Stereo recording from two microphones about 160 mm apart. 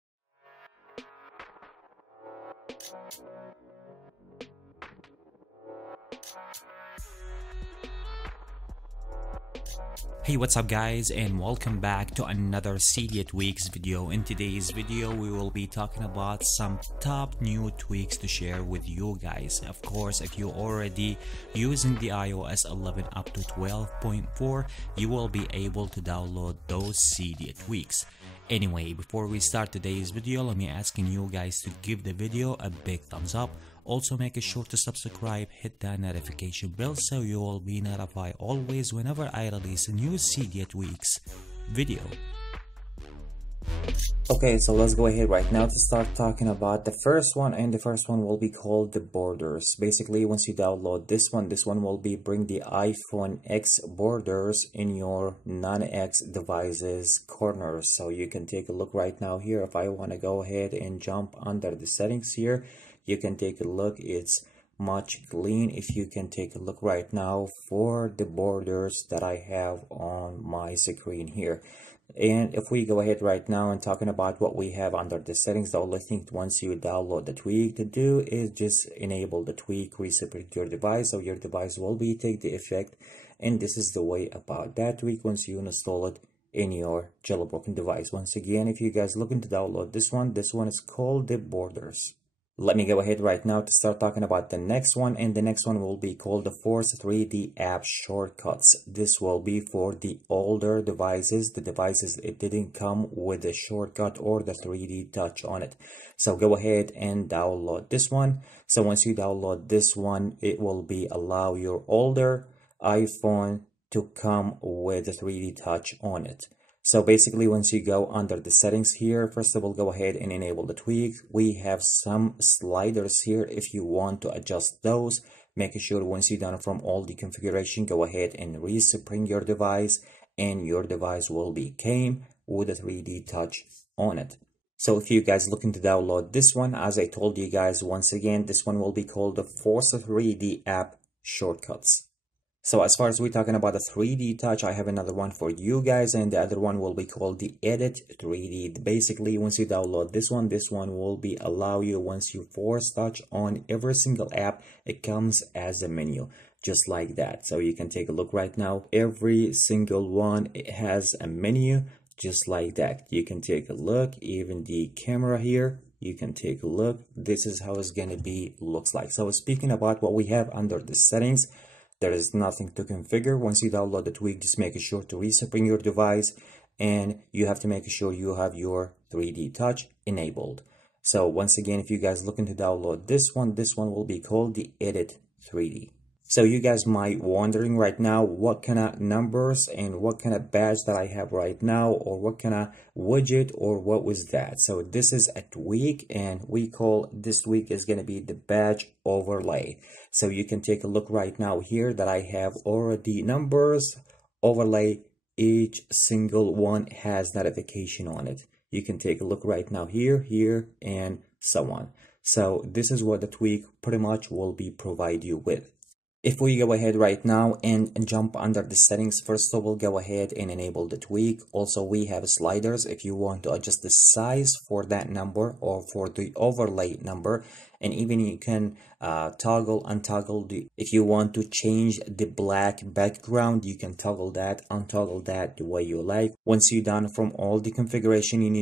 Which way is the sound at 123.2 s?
10° left (ahead or behind).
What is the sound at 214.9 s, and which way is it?
Speech, 5° left (ahead or behind).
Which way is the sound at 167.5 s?
5° left (ahead or behind).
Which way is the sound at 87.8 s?
15° left (ahead or behind).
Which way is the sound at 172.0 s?
15° left (ahead or behind).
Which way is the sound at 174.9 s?
25° left (ahead or behind).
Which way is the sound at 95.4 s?
15° left (ahead or behind).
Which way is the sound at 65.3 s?
10° left (ahead or behind).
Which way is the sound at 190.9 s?
15° left (ahead or behind).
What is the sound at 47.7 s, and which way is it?
Speech, 15° left (ahead or behind).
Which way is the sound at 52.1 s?
10° left (ahead or behind).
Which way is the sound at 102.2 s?
10° left (ahead or behind).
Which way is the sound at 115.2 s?
10° left (ahead or behind).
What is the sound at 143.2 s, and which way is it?
Speech, 10° left (ahead or behind).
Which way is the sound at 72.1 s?
15° left (ahead or behind).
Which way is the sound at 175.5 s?
10° left (ahead or behind).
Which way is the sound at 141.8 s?
15° right (ahead or behind).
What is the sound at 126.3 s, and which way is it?
Speech, 10° left (ahead or behind).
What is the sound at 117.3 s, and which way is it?
Speech, 15° left (ahead or behind).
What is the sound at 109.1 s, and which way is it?
Speech, 10° left (ahead or behind).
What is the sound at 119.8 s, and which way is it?
Speech, 10° left (ahead or behind).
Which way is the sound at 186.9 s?
10° left (ahead or behind).